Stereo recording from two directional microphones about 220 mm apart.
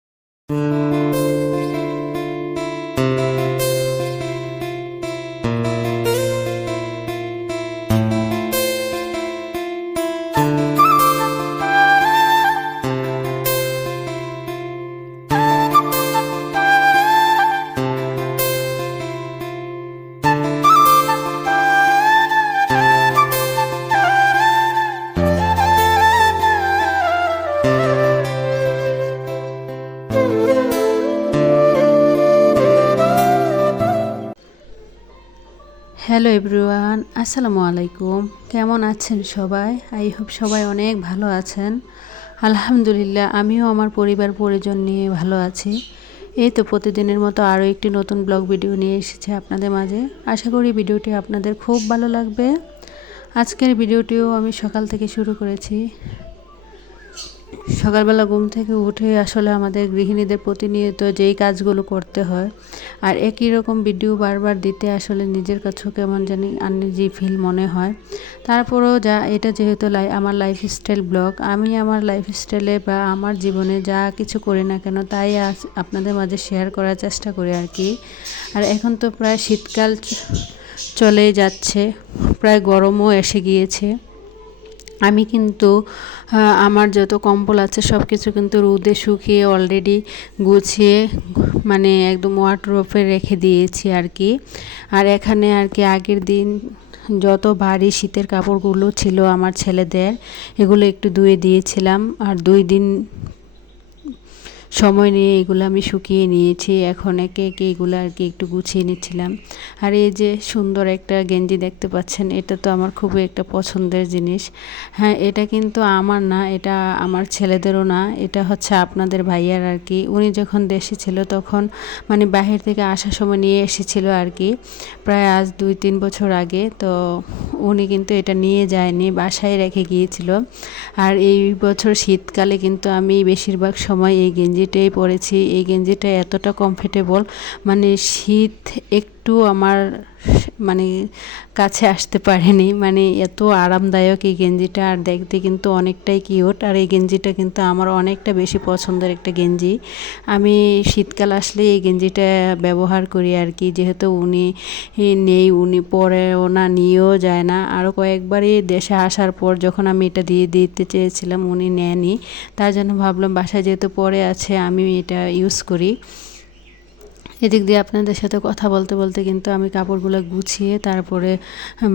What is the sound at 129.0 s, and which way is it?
Speech, 45° left (ahead or behind).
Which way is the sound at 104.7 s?
45° left (ahead or behind).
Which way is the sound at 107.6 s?
45° left (ahead or behind).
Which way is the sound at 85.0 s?
45° left (ahead or behind).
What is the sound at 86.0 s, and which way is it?
Speech, 45° left (ahead or behind).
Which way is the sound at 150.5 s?
50° left (ahead or behind).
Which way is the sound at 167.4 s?
45° left (ahead or behind).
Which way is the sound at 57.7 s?
45° left (ahead or behind).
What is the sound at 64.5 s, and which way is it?
Speech, 40° left (ahead or behind).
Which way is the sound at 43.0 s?
40° left (ahead or behind).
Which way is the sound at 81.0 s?
45° left (ahead or behind).